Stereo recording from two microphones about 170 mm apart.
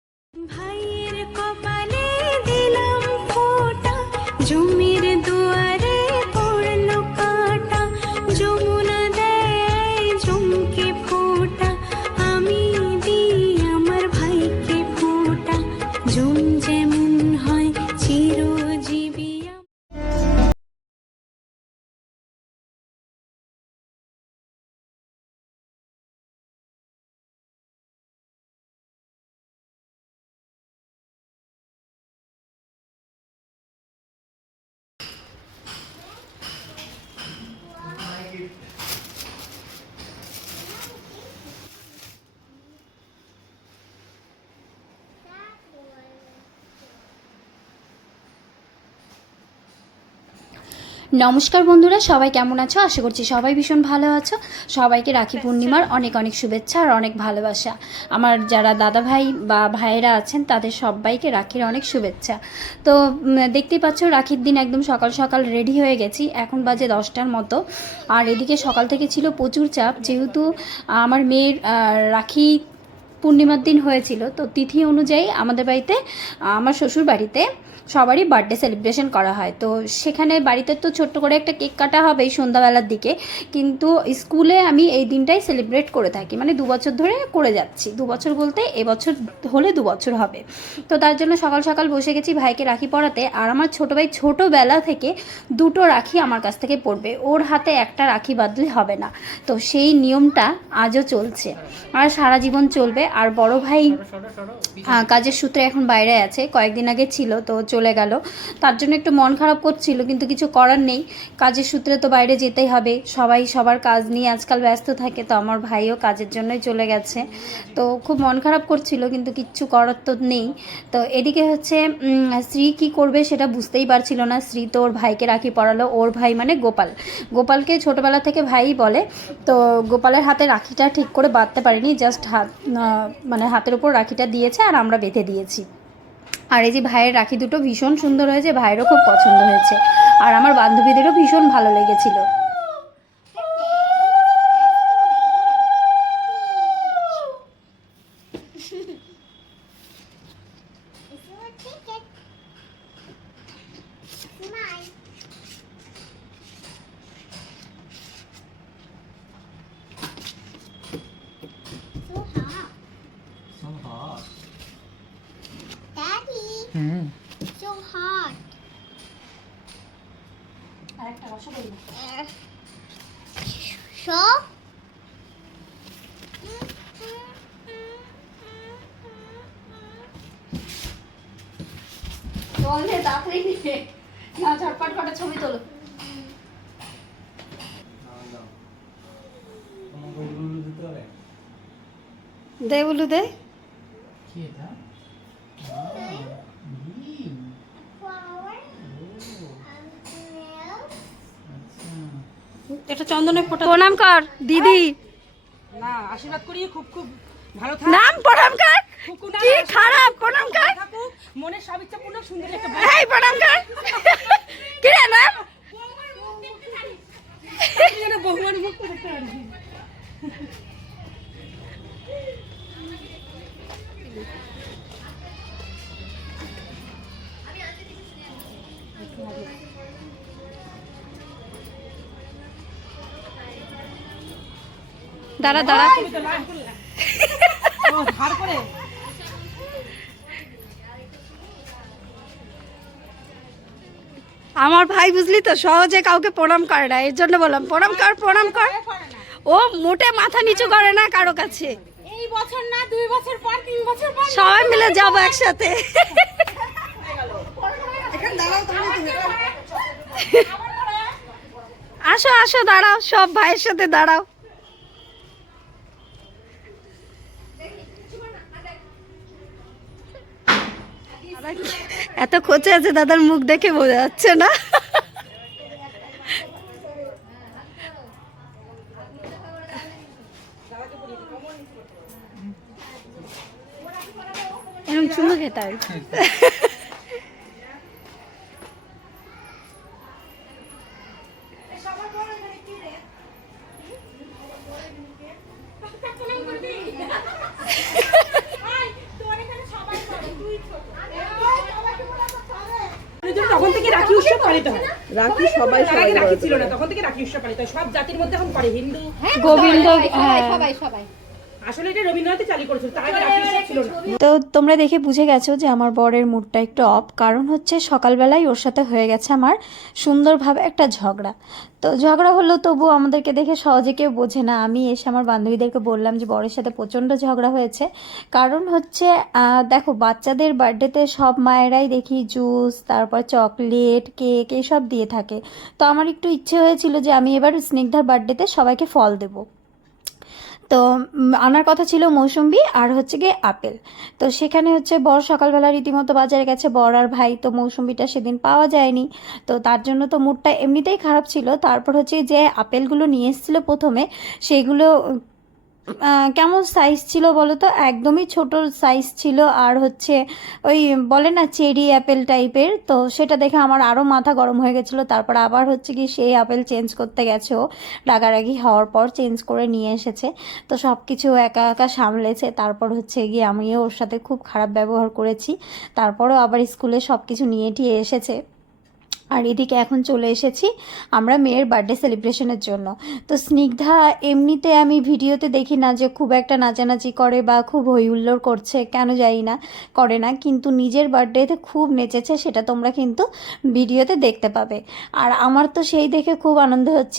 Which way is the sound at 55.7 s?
25° right (ahead or behind).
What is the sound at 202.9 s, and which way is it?
A woman's voice, 10° left (ahead or behind).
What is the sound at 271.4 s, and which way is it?
Speech, 5° right (ahead or behind).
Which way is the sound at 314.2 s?
35° right (ahead or behind).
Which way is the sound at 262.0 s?
10° left (ahead or behind).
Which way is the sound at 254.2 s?
Centre (ahead or behind).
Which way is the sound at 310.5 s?
50° right (ahead or behind).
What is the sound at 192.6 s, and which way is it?
A woman's voice, centre (ahead or behind).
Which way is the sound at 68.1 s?
25° right (ahead or behind).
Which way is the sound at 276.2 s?
5° right (ahead or behind).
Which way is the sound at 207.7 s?
10° left (ahead or behind).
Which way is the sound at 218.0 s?
60° right (ahead or behind).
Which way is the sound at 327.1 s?
30° right (ahead or behind).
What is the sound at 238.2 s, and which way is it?
Speech, 25° left (ahead or behind).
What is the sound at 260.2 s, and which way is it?
Speech, 5° left (ahead or behind).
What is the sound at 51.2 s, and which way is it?
A woman's voice, 25° right (ahead or behind).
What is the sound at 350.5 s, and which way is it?
A woman's voice, 30° right (ahead or behind).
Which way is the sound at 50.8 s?
30° right (ahead or behind).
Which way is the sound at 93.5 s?
15° right (ahead or behind).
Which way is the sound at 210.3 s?
5° left (ahead or behind).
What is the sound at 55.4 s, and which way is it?
Speech, 10° right (ahead or behind).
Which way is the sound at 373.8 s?
30° right (ahead or behind).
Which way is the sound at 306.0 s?
45° left (ahead or behind).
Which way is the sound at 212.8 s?
Centre (ahead or behind).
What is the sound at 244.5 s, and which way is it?
A woman's voice, centre (ahead or behind).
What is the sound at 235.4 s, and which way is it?
A woman's voice, 5° right (ahead or behind).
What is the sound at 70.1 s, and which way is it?
A woman's voice, 20° right (ahead or behind).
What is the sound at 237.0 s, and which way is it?
Chuckle, 10° right (ahead or behind).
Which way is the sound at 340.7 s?
30° right (ahead or behind).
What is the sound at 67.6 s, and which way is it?
Speech, 10° right (ahead or behind).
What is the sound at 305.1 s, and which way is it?
Speech, 25° left (ahead or behind).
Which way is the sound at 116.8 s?
20° right (ahead or behind).